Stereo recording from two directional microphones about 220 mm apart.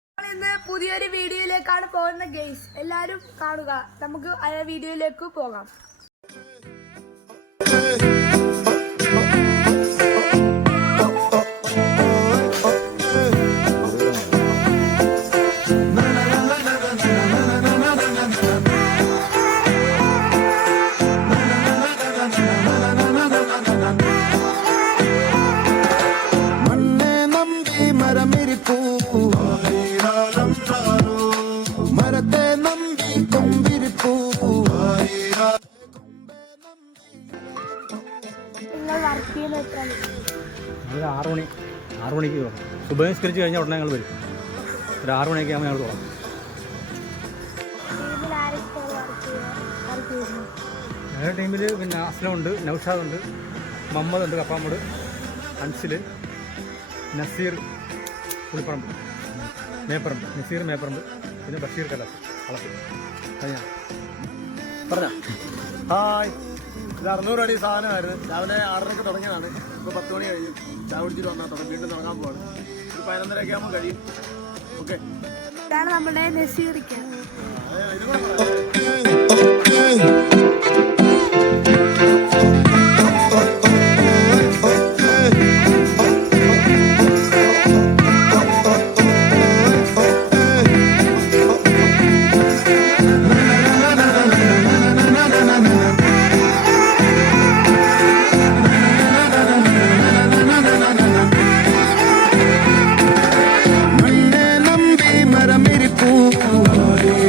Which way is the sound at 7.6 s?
20° right (ahead or behind).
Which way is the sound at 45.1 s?
10° left (ahead or behind).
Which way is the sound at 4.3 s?
15° left (ahead or behind).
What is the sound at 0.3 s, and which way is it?
Speech, 15° left (ahead or behind).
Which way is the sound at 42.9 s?
10° left (ahead or behind).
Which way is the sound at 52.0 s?
15° left (ahead or behind).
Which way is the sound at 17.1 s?
15° right (ahead or behind).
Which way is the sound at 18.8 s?
15° right (ahead or behind).